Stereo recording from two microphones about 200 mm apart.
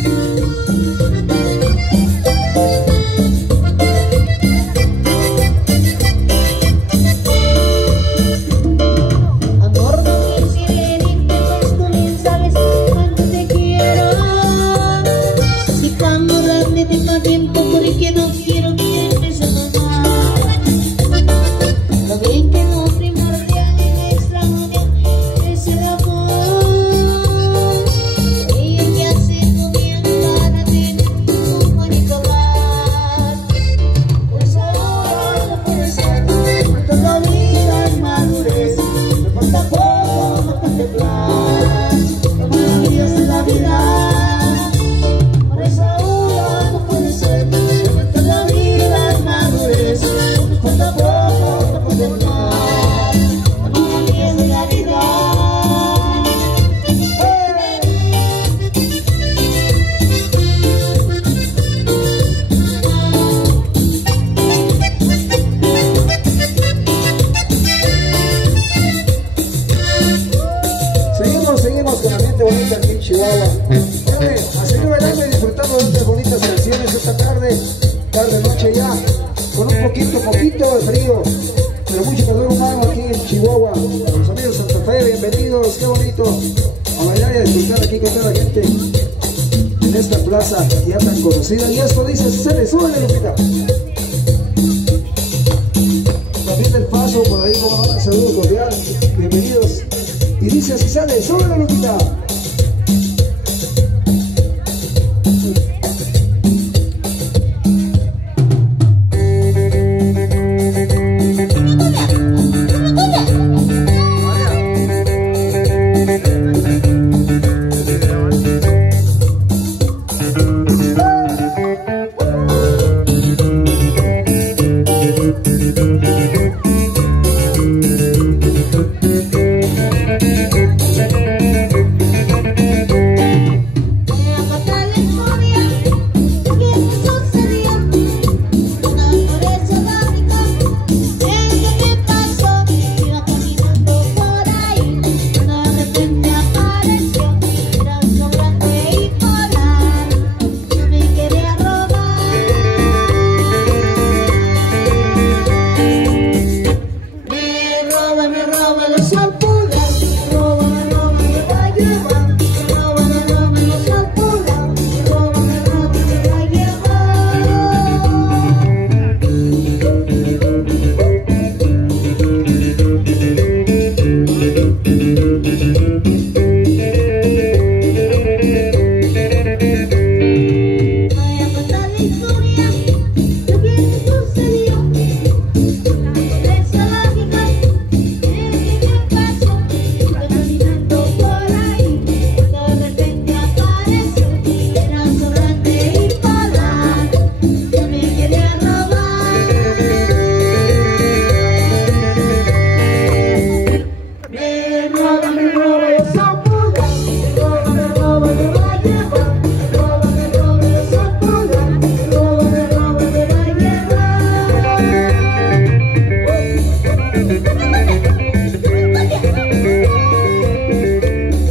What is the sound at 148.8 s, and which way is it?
Music, 60° right (ahead or behind).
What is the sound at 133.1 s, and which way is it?
Music, 55° right (ahead or behind).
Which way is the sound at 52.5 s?
30° left (ahead or behind).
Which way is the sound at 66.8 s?
30° left (ahead or behind).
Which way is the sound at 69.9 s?
65° left (ahead or behind).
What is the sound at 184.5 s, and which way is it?
Music, 30° left (ahead or behind).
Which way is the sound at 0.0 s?
65° left (ahead or behind).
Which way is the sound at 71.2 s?
70° left (ahead or behind).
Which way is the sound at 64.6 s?
65° left (ahead or behind).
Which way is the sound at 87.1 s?
35° left (ahead or behind).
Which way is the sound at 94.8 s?
30° left (ahead or behind).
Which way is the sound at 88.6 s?
70° left (ahead or behind).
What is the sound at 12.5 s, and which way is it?
Music, 35° left (ahead or behind).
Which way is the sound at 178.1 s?
45° left (ahead or behind).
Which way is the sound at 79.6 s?
65° left (ahead or behind).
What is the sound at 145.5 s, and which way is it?
Music, 60° right (ahead or behind).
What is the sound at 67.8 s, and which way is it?
Organ, 65° left (ahead or behind).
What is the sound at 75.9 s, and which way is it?
Music, 70° left (ahead or behind).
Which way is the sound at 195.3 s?
55° left (ahead or behind).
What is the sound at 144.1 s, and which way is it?
Music, 45° right (ahead or behind).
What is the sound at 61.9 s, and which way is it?
Music, 65° left (ahead or behind).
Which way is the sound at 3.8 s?
35° left (ahead or behind).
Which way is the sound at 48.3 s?
65° left (ahead or behind).